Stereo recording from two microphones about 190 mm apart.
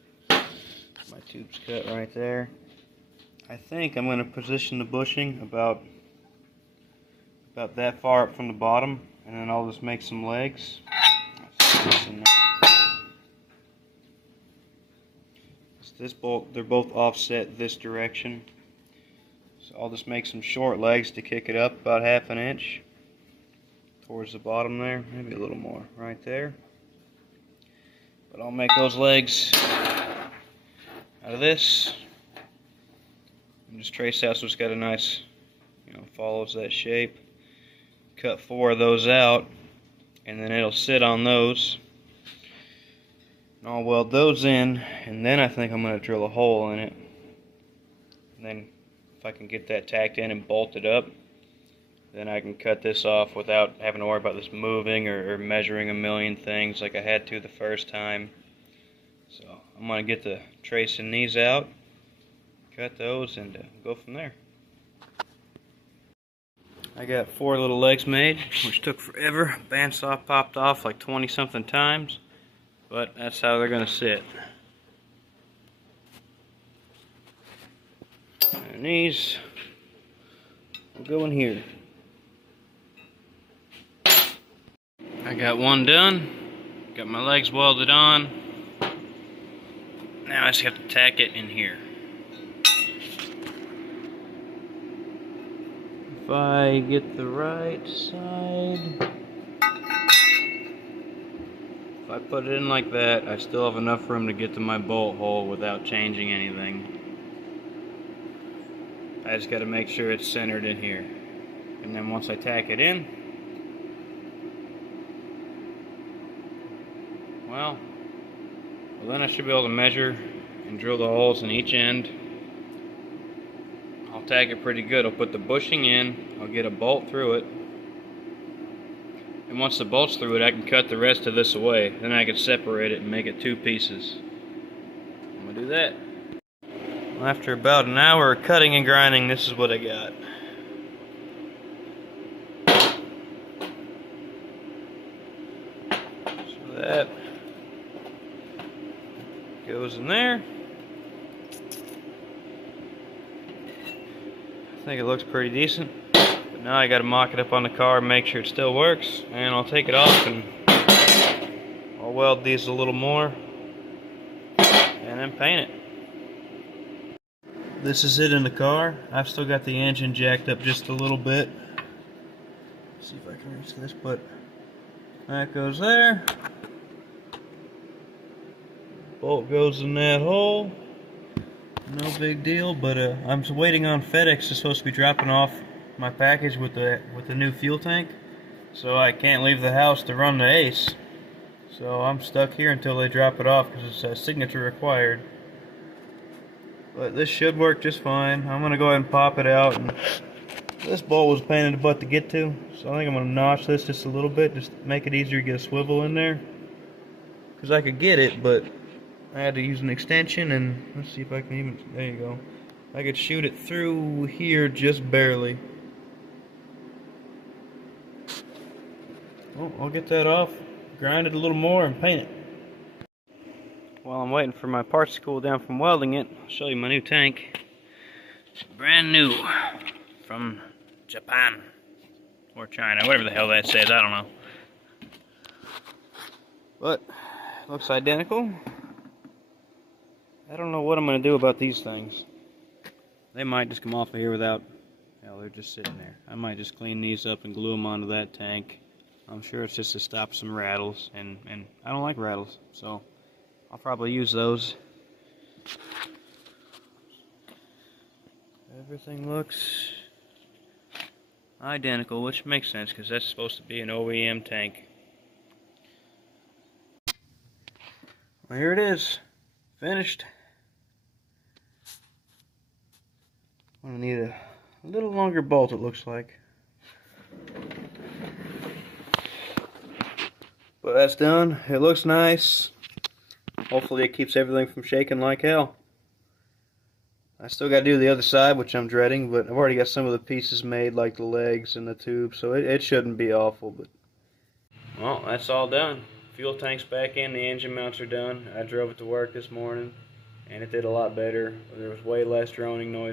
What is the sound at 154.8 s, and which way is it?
Speech, 5° left (ahead or behind).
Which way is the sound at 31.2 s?
Centre (ahead or behind).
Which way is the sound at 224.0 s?
5° left (ahead or behind).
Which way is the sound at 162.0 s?
5° left (ahead or behind).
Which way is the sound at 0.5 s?
20° left (ahead or behind).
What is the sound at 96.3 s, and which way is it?
Speech, 35° right (ahead or behind).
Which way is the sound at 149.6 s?
Centre (ahead or behind).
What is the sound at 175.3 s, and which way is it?
Speech, 20° left (ahead or behind).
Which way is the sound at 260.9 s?
Centre (ahead or behind).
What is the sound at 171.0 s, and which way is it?
Speech, 20° left (ahead or behind).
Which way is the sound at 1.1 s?
10° left (ahead or behind).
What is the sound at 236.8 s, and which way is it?
Speech, 10° left (ahead or behind).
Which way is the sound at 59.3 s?
Centre (ahead or behind).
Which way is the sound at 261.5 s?
10° left (ahead or behind).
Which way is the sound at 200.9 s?
15° right (ahead or behind).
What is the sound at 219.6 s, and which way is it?
A man's voice, 25° left (ahead or behind).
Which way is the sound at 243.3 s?
10° left (ahead or behind).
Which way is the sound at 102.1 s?
5° left (ahead or behind).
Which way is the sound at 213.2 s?
10° right (ahead or behind).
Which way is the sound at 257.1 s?
10° left (ahead or behind).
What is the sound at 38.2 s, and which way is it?
Speech, centre (ahead or behind).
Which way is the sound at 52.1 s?
Centre (ahead or behind).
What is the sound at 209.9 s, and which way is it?
Speech, 10° right (ahead or behind).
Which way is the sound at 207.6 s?
20° right (ahead or behind).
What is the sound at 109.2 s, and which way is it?
A man's voice, 15° left (ahead or behind).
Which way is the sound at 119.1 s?
15° left (ahead or behind).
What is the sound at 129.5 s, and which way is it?
Speech, 5° left (ahead or behind).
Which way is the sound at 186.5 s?
25° left (ahead or behind).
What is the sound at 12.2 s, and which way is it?
Cowbell, 20° right (ahead or behind).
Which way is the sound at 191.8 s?
25° left (ahead or behind).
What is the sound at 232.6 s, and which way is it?
Speech, centre (ahead or behind).